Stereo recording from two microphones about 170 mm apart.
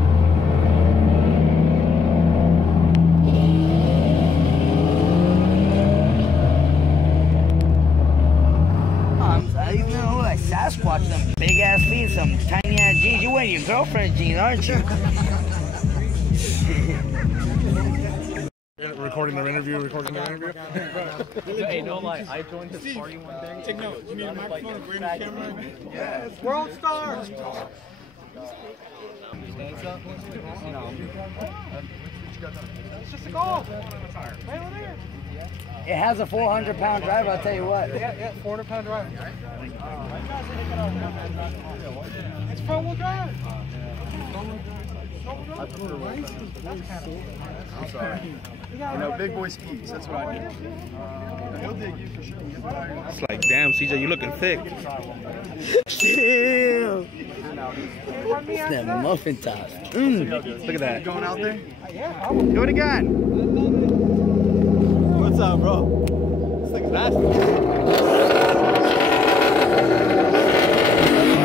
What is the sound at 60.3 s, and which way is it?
Speech, 10° right (ahead or behind).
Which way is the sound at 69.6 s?
10° left (ahead or behind).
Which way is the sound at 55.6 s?
40° left (ahead or behind).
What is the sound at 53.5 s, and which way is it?
Ding, 20° right (ahead or behind).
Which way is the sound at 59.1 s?
45° left (ahead or behind).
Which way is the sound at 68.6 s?
5° left (ahead or behind).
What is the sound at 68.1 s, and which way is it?
Vehicle, 10° left (ahead or behind).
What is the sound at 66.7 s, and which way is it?
Vehicle, 35° left (ahead or behind).